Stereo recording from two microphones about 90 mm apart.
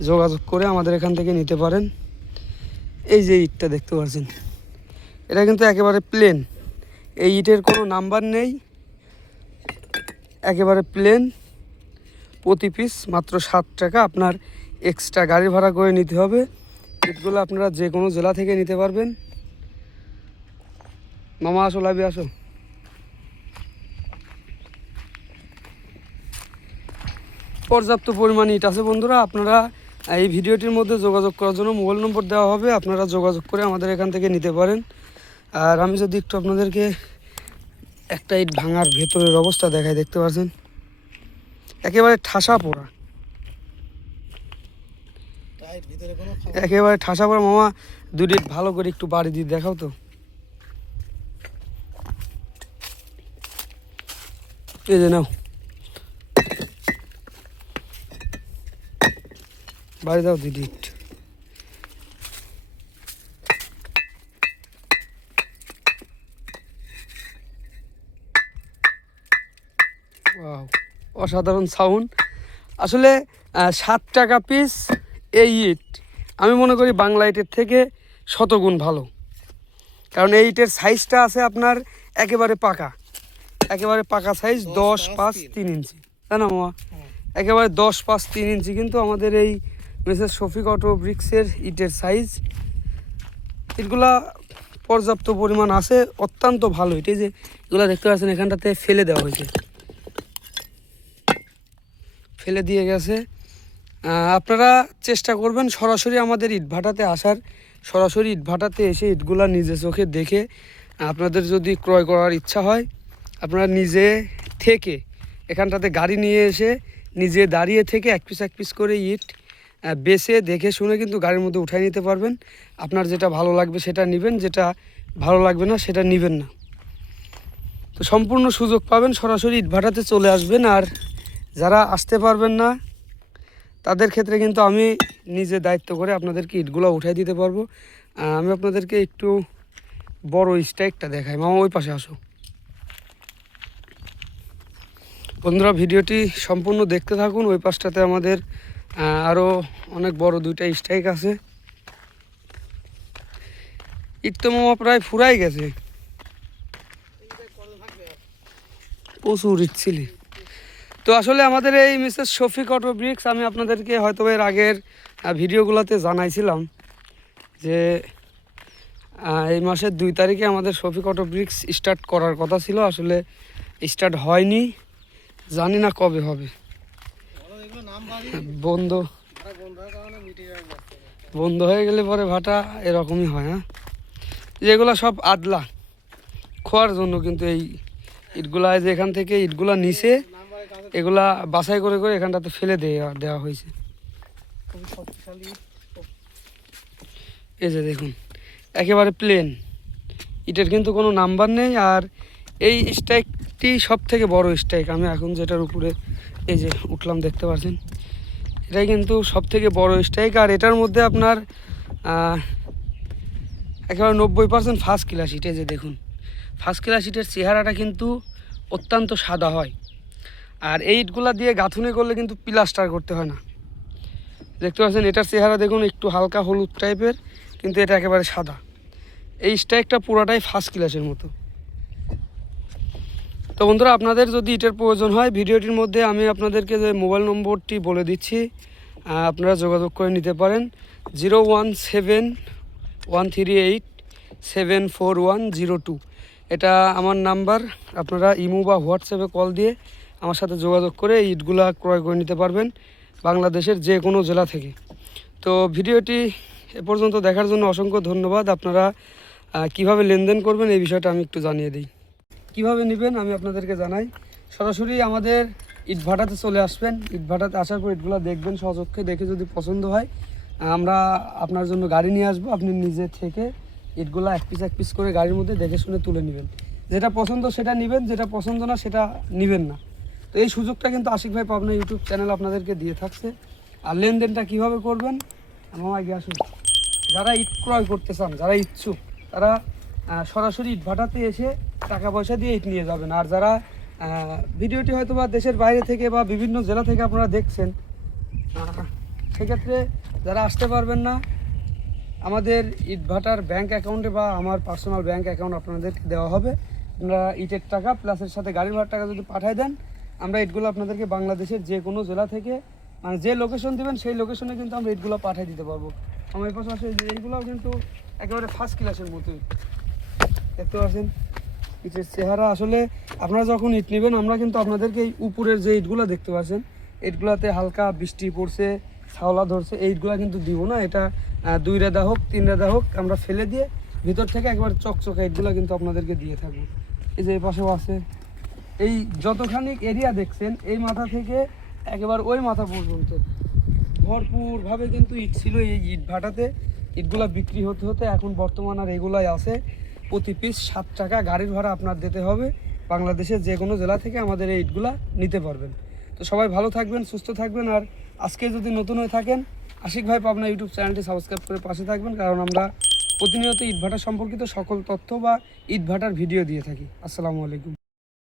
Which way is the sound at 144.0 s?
90° right.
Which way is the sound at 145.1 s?
25° left (ahead or behind).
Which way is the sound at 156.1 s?
20° left (ahead or behind).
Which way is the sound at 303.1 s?
70° right (ahead or behind).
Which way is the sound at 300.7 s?
90° right.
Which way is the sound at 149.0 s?
5° right (ahead or behind).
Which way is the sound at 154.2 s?
5° right (ahead or behind).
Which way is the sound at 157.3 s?
30° left (ahead or behind).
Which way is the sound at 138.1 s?
Centre (ahead or behind).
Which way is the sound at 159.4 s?
10° right (ahead or behind).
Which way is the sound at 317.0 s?
25° left (ahead or behind).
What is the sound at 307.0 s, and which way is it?
Speech, 60° right (ahead or behind).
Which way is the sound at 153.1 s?
25° left (ahead or behind).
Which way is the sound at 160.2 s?
5° left (ahead or behind).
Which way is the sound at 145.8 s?
10° right (ahead or behind).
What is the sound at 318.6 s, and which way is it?
Speech, 90° right.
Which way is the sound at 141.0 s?
Centre (ahead or behind).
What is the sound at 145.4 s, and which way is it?
Speech, 10° left (ahead or behind).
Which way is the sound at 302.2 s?
90° right.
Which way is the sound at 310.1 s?
50° right (ahead or behind).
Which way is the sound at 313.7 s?
40° right (ahead or behind).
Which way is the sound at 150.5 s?
20° right (ahead or behind).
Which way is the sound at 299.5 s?
65° right (ahead or behind).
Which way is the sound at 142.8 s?
85° right.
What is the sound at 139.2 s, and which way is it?
Speech, 20° right (ahead or behind).